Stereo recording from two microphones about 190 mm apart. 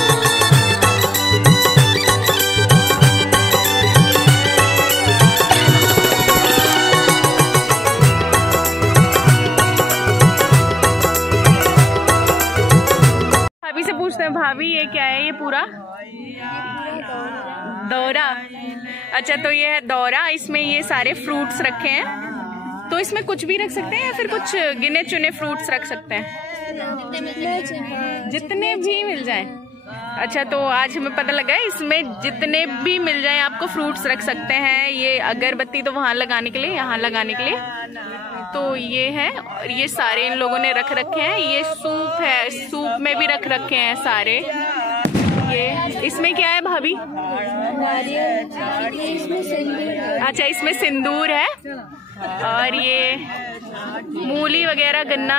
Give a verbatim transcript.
भाभी से पूछते हैं, भाभी ये क्या है? ये पूरा दौरा। अच्छा, तो ये है दौरा, इसमें ये सारे फ्रूट्स रखे हैं। तो इसमें कुछ भी रख सकते हैं या फिर कुछ गिने चुने फ्रूट्स रख सकते हैं? जितने भी मिल जाए। अच्छा, तो आज हमें पता लगा है इसमें जितने भी मिल जाए आपको फ्रूट्स रख सकते हैं। ये अगरबत्ती तो वहां लगाने के लिए, यहाँ लगाने के लिए। तो ये है, और ये सारे इन लोगों ने रख रखे हैं। ये सूप है, सूप में भी रख रखे हैं सारे। ये इसमें क्या है भाभी? अच्छा, इसमें सिंदूर है, और ये मूली वगैरह, गन्ना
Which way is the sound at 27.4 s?
40° left (ahead or behind).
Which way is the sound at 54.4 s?
10° right (ahead or behind).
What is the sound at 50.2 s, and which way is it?
A woman's voice, 10° left (ahead or behind).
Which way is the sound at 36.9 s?
5° right (ahead or behind).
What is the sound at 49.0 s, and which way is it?
A woman's voice, 40° left (ahead or behind).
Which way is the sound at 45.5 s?
10° left (ahead or behind).